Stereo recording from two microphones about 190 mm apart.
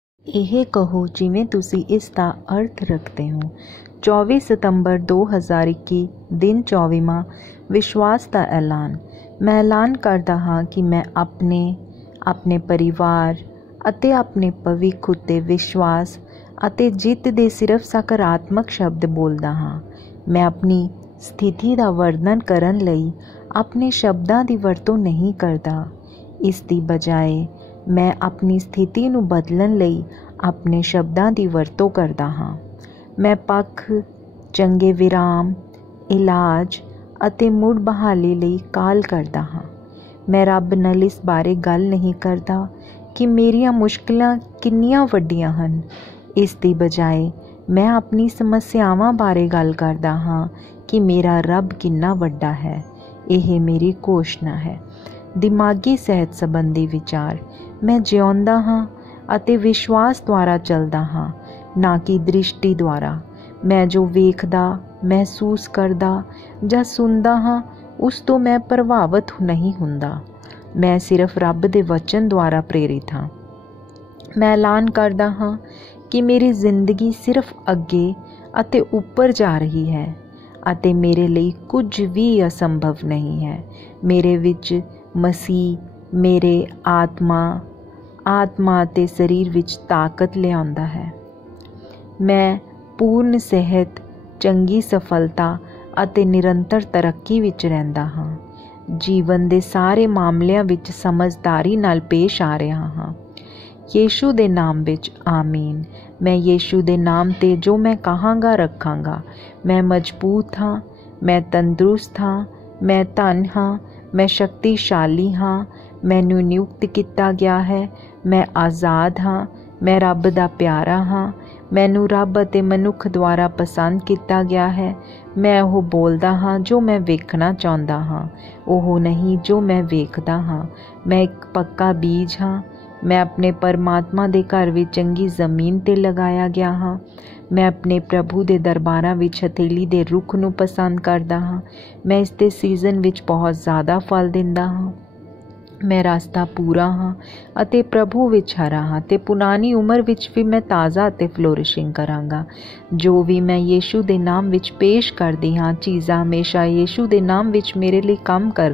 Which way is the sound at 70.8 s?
10° left (ahead or behind).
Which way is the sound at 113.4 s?
15° left (ahead or behind).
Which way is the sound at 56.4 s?
Centre (ahead or behind).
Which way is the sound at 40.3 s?
10° left (ahead or behind).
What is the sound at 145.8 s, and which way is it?
A woman's voice, 5° left (ahead or behind).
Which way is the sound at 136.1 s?
5° left (ahead or behind).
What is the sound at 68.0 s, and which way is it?
A woman's voice, 5° left (ahead or behind).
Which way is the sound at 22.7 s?
15° left (ahead or behind).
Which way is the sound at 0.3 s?
20° left (ahead or behind).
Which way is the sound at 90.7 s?
5° left (ahead or behind).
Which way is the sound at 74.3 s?
10° left (ahead or behind).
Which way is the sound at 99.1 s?
10° left (ahead or behind).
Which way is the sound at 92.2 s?
10° left (ahead or behind).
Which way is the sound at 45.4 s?
5° left (ahead or behind).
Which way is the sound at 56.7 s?
10° left (ahead or behind).